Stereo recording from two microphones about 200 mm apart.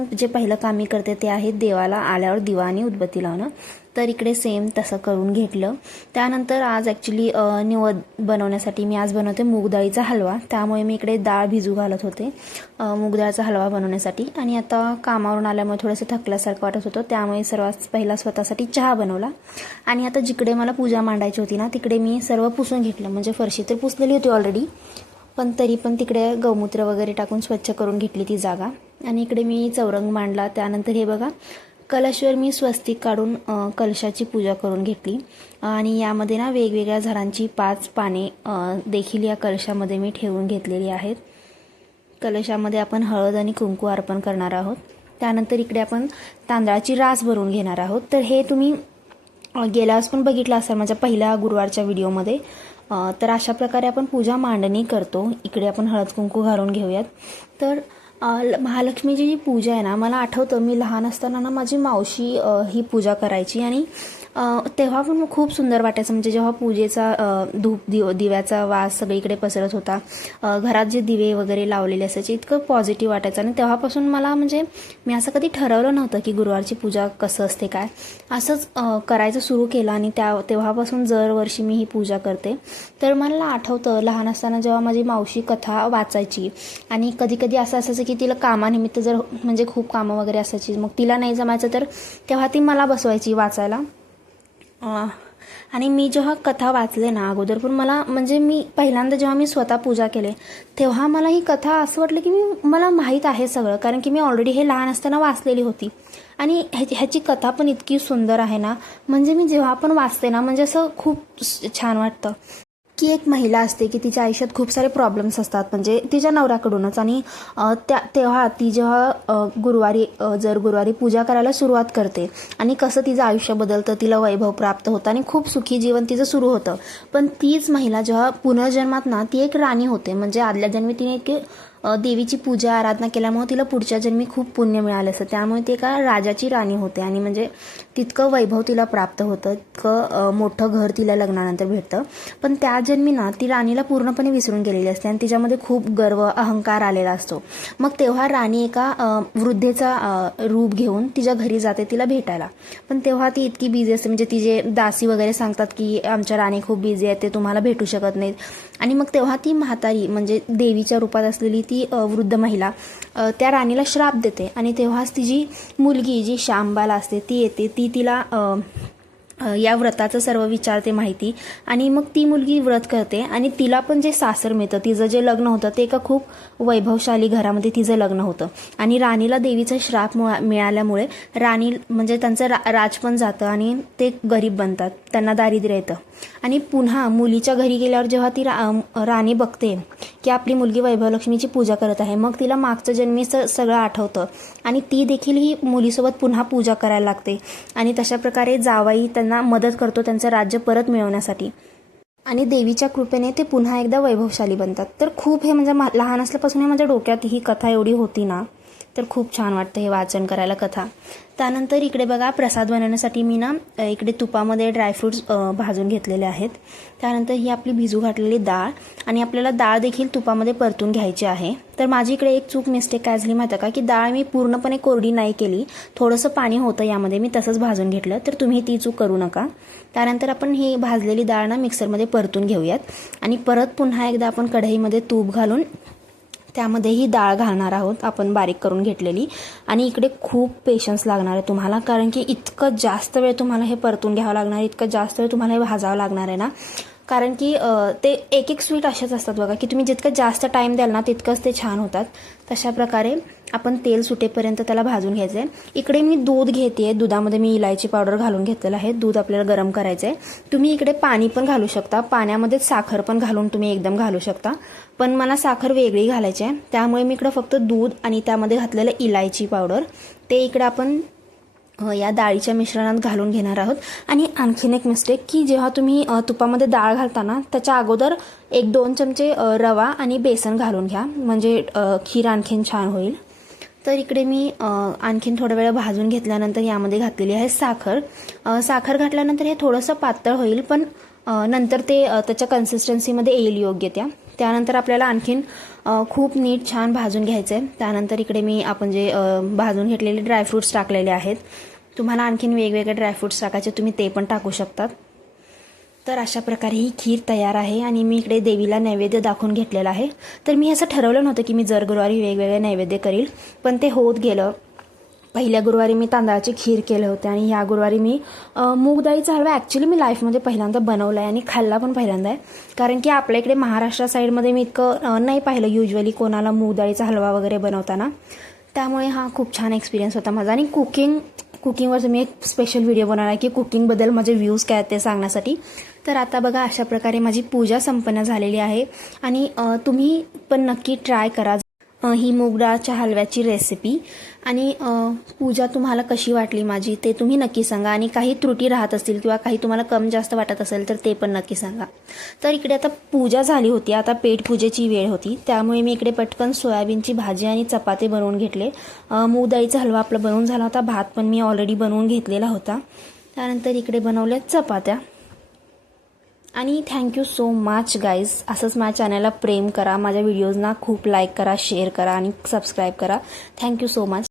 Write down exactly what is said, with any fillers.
जे पहिलं काम मी करते ते आहे देवाला आल्यावर दिवा आणि उदबत्ती लावणं, तर इकडे सेम तसं करून घेतलं। त्यानंतर आज ॲक्च्युली निवद बनवण्यासाठी मी आज बनवते मूग डाळीचा हलवा, त्यामुळे मी इकडे डाळ भिजू घालत होते मूग डाळीचा हलवा बनवण्यासाठी। आणि आता कामावरून आल्यामुळे थोडंसं थकल्यासारखं वाटत होतं, त्यामुळे सर्वात पहिला स्वतःसाठी चहा बनवला। आणि आता जिकडे मला पूजा मांडायची होती ना तिकडे मी सर्व पुसून घेतलं, म्हणजे फरशी तर पुसलेली होती ऑलरेडी, पण तरी पण तिकडे गौमूत्र वगैरे टाकून स्वच्छ करून घेतली ती जागा। आणि इकडे मी चौरंग मांडला। त्यानंतर हे बघा कलशवर मी स्वस्तिक काढून कलशाची पूजा करून घेतली आणि यामध्ये ना वेगवेगळ्या झाडांची पाच पाने देखील या कलशामध्ये मी ठेवून घेतलेली आहेत। कलशामध्ये आपण हळद आणि कुंकू अर्पण करणार आहोत। त्यानंतर इकडे आपण तांदळाची रास भरून घेणार आहोत। तर हे तुम्ही गेल्यास पण बघितलं असाल माझ्या पहिल्या गुरुवारच्या व्हिडिओमध्ये। तर अशा प्रकारे आपण पूजा मांडणी करतो। इकडे आपण हळद कुंकू घालून घेऊयात। तर महालक्ष्मीची जी पूजा आहे ना, मला आठवतं मी लहान असताना ना माझी मावशी ही पूजा करायची आणि तेव्हा पण खूप सुंदर वाटायचं, म्हणजे जेव्हा पूजेचा धूप दिव दिव्याचा वास सगळीकडे पसरत होता, घरात जे दिवे वगैरे लावलेले असायचे, इतकं पॉझिटिव्ह वाटायचं। आणि तेव्हापासून मला म्हणजे मी असं कधी ठरवलं नव्हतं की गुरुवारची पूजा कसं असते काय, असंच करायचं सुरू केलं आणि त्या तेव्हापासून दरवर्षी मी ही पूजा करते। तर मला आठवतं लहान असताना जेव्हा माझी मावशी कथा वाचायची आणि कधी कधी असं असायचं की तिला कामानिमित्त जर म्हणजे खूप कामं वगैरे असायची, मग तिला नाही जमायचं तर तेव्हा ती मला बसवायची वाचायला। आणि मी जेव्हा कथा वाचले ना अगोदर पण मला म्हणजे मी पहिल्यांदा जेव्हा मी स्वतः पूजा केले तेव्हा मला ही कथा असं वाटलं की मी मला माहीत आहे सगळं, कारण की मी ऑलरेडी हे लहान असताना वाचलेली होती। आणि ह्याची कथा पण इतकी सुंदर आहे ना, म्हणजे मी जेव्हा पण वाचते ना म्हणजे असं खूप छान वाटतं की एक महिला असते की तिच्या आयुष्यात खूप सारे प्रॉब्लेम्स असतात, म्हणजे तिच्या नवऱ्याकडूनच। आणि त्या तेव्हा ती जेव्हा गुरुवारी जर गुरुवारी पूजा करायला सुरुवात करते आणि कसं तिचं आयुष्य बदलतं, तिला वैभव प्राप्त होतं आणि खूप सुखी जीवन तिचं सुरू होतं। पण तीच महिला जेव्हा पुनर्जन्मात ना ती एक राणी होते, म्हणजे आदल्या जन्मी तिने एक देवीची पूजा आराधना केल्यामुळे तिला पुढच्या जन्मी खूप पुण्य मिळालं असतं, त्यामुळे ती एका राजाची राणी होते आणि म्हणजे तितकं वैभव तिला प्राप्त होतं, इतकं मोठं घर तिला लग्नानंतर भेटतं। पण त्या जन्मी ना ती राणीला पूर्णपणे विसरून गेलेली असते आणि तिच्यामध्ये खूप गर्व अहंकार आलेला असतो। मग तेव्हा राणी एका वृद्धेचा रूप घेऊन तिच्या घरी जाते तिला भेटायला, पण तेव्हा ती इतकी बिझी असते, म्हणजे तिचे दासी वगैरे सांगतात की आमच्या राणी खूप बिझी आहे, ते तुम्हाला भेटू शकत नाहीत। आणि मग तेव्हा ती म्हातारी म्हणजे देवीच्या रूपात असलेली ती वृद्ध महिला त्या राणीला श्राप देते आणि तेव्हाच तिची मुलगी जी शांबाला असते ती येते, ती तिला या व्रताचं सर्व विचारते माहिती आणि मग ती मुलगी व्रत करते आणि तिला पण जे सासर मिळतं, तिचं जे लग्न होतं ते एका खूप वैभवशाली घरामध्ये तिचं लग्न होतं आणि राणीला देवीचा श्राप मिळाल्यामुळे राणी म्हणजे त्यांचं रा राज पण जातं आणि ते गरीब बनतात, त्यांना दारिद्र्य येतं। आणि पुन्हा मुलीच्या घरी गेल्यावर जेव्हा ती रा राणी बघते की आपली मुलगी वैभवलक्ष्मीची पूजा करत आहे, मग तिला मागचं जन्मीचं सगळं आठवतं आणि ती देखील ही मुलीसोबत पुन्हा पूजा करायला लागते आणि तशा प्रकारे जावाई त्यांना मदत करतो त्यांचं राज्य परत मिळवण्यासाठी। आणि देवीच्या कृपेने ते पुन्हा एकदा वैभवशाली बनतात. तर खूप हे म्हणजे लहान असल्यापासून माझ्या डोक्यात ही कथा एवढी होती ना, तर खूप छान वाटतं हे वाचन करायला कथा. त्यानंतर इकडे बघा प्रसाद बनवण्यासाठी मी ना इकडे तुपामध्ये ड्रायफ्रूट्स भाजून घेतलेले आहेत. त्यानंतर ही आपली भिजू घातलेली डाळ, आणि आपल्याला डाळ देखील तुपामध्ये परतून घ्यायची आहे. तर माझी इकडे एक चूक मिस्टेक काय झाली माहिती का, की डाळ मी पूर्णपणे कोरडी नाही केली, थोडंसं पाणी होतं यामध्ये, मी तसंच भाजून घेतलं. तर तुम्ही ती चूक करू नका. त्यानंतर आपण ही भाजलेली डाळ ना मिक्सरमध्ये परतून घेऊयात, आणि परत पुन्हा एकदा आपण कढईमध्ये तूप घालून त्यामध्ये ही डाळ घालणार आहोत आपण बारीक करून घेतलेली. आणि इकडे खूप पेशन्स लागणार आहे तुम्हाला, कारण की इतकं जास्त वेळ तुम्हाला हे परतून घ्यावं लागणार आहे, इतकं जास्त वेळ तुम्हाला हे भाजावं लागणार आहे ना, कारण की ते एक एक स्वीट असेच असतात बघा, की तुम्ही जितकं जास्त टाईम द्याल ना तितकंच ते छान होतात. तशा प्रकारे आपण तेल सुटेपर्यंत त्याला भाजून घ्यायचं आहे. इकडे मी दूध घेते, दुधामध्ये मी इलायची पावडर घालून घेतलेलं आहे. दूध आपल्याला गरम करायचं आहे. तुम्ही इकडे पाणी पण घालू शकता, पाण्यामध्ये साखर पण घालून तुम्ही एकदम घालू शकता, पण मला साखर वेगळी घालायची आहे, त्यामुळे मी इकडे फक्त दूध आणि त्यामध्ये घातलेलं इलायची पावडर ते इकडे आपण या डाळीच्या मिश्रणात घालून घेणार आहोत. आणि आणखीन एक मिस्टेक, की जेव्हा तुम्ही तुपामध्ये डाळ घालताना त्याच्या अगोदर एक दोन चमचे रवा आणि बेसन घालून घ्या, म्हणजे खीर आणखीन छान होईल. तर इकडे मी आणखीन थोडा वेळ भाजून घेतल्यानंतर यामध्ये घातलेली आहे साखर. साखर घातल्यानंतर हे थोडंसं पातळ होईल, पण नंतर ते त्याच्या कन्सिस्टन्सीमध्ये येईल योग्य त्या. त्यानंतर आपल्याला आणखीन खूप नीट छान भाजून घ्यायचं आहे. त्यानंतर इकडे मी आपण जे भाजून घेतलेले ड्रायफ्रूट्स टाकलेले आहेत. तुम्हाला आणखीन वेगवेगळे ड्रायफ्रूट्स टाकायचे, तुम्ही ते पण टाकू शकतात. तर अशा प्रकारे ही खीर तयार आहे, आणि मी इकडे देवीला नैवेद्य दाखवून घेतलेला आहे. तर मी असं ठरवलं नव्हतं की मी जर गुरुवारी वेगवेगळे नैवेद्य करील, पण ते होत गेलं. पहिल्या गुरुवारी मी तांदळाची खीर केले होते, आणि ह्या गुरुवारी मी मूग डाळीचा हलवा ॲक्च्युली मी लाईफमध्ये पहिल्यांदा बनवला आहे आणि खाल्ला पण पहिल्यांदा आहे. कारण की आपल्या इकडे महाराष्ट्र साईडमध्ये मी इतकं नाही पाहिलं युजली कोणाला मूग डाळीचा हलवा वगैरे बनवताना, त्यामुळे हा खूप छान एक्सपिरियन्स होता माझा. आणि कुकिंग कुकिंगवरचं मी एक स्पेशल व्हिडिओ बनवला आहे की कुकिंगबद्दल माझे व्ह्यूज काय आहेत ते सांगण्यासाठी. तर आता बघा अशा प्रकारे माझी पूजा संपन्न झालेली आहे, आणि तुम्ही पण नक्की ट्राय करा ही मूग डाळच्या हलव्याची रेसिपी. आणि पूजा तुम्हाला कशी वाटली माझी ते तुम्ही नक्की सांगा, आणि काही त्रुटी राहत असतील किंवा काही तुम्हाला कम जास्त वाटत असेल तर ते पण नक्की सांगा. तर इकडे आता पूजा झाली होती, आता पेट पूजेची वेळ होती, त्यामुळे मी इकडे पटकन सोयाबीनची भाजी आणि चपाती बनवून घेतले. मूग डाळीचा हलवा आपला बनवून झाला होता, भात पण मी ऑलरेडी बनवून घेतलेला होता. त्यानंतर इकडे बनवल्या चपात्या. आणि थँक्यू सो मच गाईज, असंच माझ्या चॅनलला प्रेम करा, माझ्या व्हिडिओजना खूप लाईक करा, शेअर करा आणि सबस्क्राईब करा. Thank you so much.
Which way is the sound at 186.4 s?
5° right (ahead or behind).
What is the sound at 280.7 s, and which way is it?
A woman's voice, centre (ahead or behind).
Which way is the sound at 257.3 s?
Centre (ahead or behind).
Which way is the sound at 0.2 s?
10° left (ahead or behind).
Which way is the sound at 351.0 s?
Centre (ahead or behind).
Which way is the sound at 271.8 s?
Centre (ahead or behind).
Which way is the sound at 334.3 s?
Centre (ahead or behind).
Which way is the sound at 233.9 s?
Centre (ahead or behind).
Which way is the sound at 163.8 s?
Centre (ahead or behind).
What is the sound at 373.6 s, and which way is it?
A woman's voice, 10° right (ahead or behind).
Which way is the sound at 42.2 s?
Centre (ahead or behind).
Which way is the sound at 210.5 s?
Centre (ahead or behind).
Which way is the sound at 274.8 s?
Centre (ahead or behind).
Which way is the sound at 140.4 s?
15° left (ahead or behind).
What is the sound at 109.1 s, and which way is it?
A woman's voice, 10° right (ahead or behind).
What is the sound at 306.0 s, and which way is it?
Speech, centre (ahead or behind).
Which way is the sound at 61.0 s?
20° right (ahead or behind).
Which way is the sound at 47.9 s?
10° right (ahead or behind).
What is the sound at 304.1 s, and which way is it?
Speech, centre (ahead or behind).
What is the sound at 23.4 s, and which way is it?
Speech, centre (ahead or behind).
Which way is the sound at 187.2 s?
5° right (ahead or behind).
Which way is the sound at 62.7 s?
Centre (ahead or behind).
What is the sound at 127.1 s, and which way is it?
A woman's voice, 5° right (ahead or behind).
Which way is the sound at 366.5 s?
Centre (ahead or behind).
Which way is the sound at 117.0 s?
Centre (ahead or behind).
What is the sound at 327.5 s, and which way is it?
A woman's voice, 5° right (ahead or behind).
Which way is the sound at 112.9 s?
20° left (ahead or behind).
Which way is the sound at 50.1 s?
5° right (ahead or behind).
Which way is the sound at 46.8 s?
Centre (ahead or behind).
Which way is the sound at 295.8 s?
10° right (ahead or behind).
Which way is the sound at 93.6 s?
Centre (ahead or behind).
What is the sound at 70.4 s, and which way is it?
A woman's voice, 5° right (ahead or behind).